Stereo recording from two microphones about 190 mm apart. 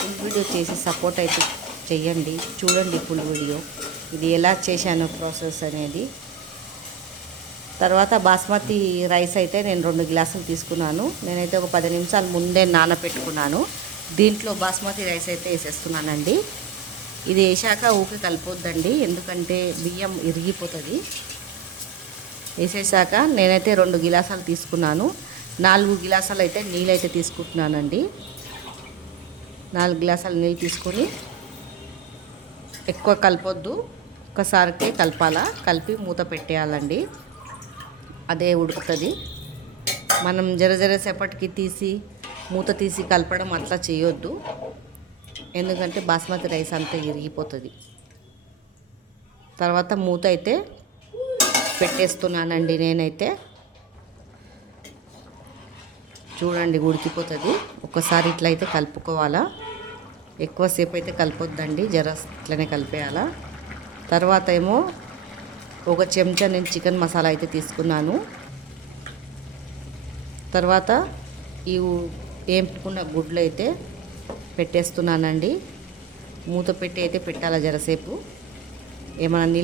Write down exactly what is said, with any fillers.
Full video చేసి support అయితే చెయ్యండి. చూడండి ఫుల్ వీడియో, ఇది ఎలా చేశాను ప్రాసెస్ అనేది. తర్వాత బాస్మతి రైస్ అయితే నేను రెండు గ్లాసులు తీసుకున్నాను. నేనైతే ఒక పది నిమిషాలు ముందే నానబెట్టుకున్నాను. దీంట్లో బాస్మతి రైస్ అయితే వేసేస్తున్నానండి. ఇది వేసాక ఊకే కలిపొద్దండి, ఎందుకంటే బియ్యం ఇరిగిపోతుంది. వేసేసాక నేనైతే రెండు గిలాసాలు తీసుకున్నాను. నాలుగు గిలాసాలు అయితే నీళ్ళు అయితే తీసుకుంటున్నానండి. నాలుగు గ్లాసాలు నీళ్ళు తీసుకొని ఎక్కువ కలపొద్దు, ఒక్కసారికే కలపాలా, కలిపి మూత పెట్టేయాలండి. అదే ఉడుకుతుంది. మనం జర జర సేపటికి తీసి మూత తీసి కలపడం అట్లా చేయొద్దు, ఎందుకంటే బాస్మతి రైస్ అంతా ఇరిగిపోతుంది. తర్వాత మూత అయితే పెట్టేస్తున్నానండి నేనైతే. చూడండి ఉడికిపోతుంది. ఒకసారి ఇట్లా అయితే కలుపుకోవాలా, ఎక్కువసేపు అయితే కలపొద్దండి, జర ఇట్లనే కలిపేయాలా. తర్వాత ఏమో ఒక చెంచా నేను చికెన్ మసాలా అయితే తీసుకున్నాను. తర్వాత ఈ వేపుకున్న గుడ్లు అయితే పెట్టేస్తున్నానండి. మూత పెట్టి అయితే పెట్టాలా జరసేపు. ఏమైనా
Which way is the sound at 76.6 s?
45° right (ahead or behind).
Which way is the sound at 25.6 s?
50° right (ahead or behind).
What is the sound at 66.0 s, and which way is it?
Speech, 45° right (ahead or behind).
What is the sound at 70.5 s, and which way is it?
Speech, 45° right (ahead or behind).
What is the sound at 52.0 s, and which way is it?
A woman's voice, 45° right (ahead or behind).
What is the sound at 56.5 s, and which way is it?
Speech, 40° right (ahead or behind).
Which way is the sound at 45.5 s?
45° right (ahead or behind).